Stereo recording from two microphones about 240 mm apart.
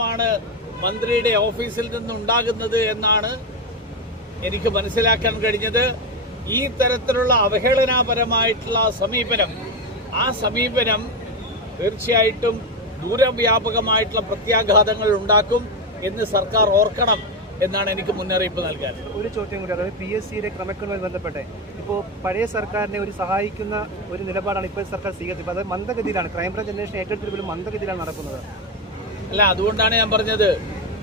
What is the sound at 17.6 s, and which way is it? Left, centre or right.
Speech, centre.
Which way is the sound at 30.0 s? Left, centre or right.
Centre.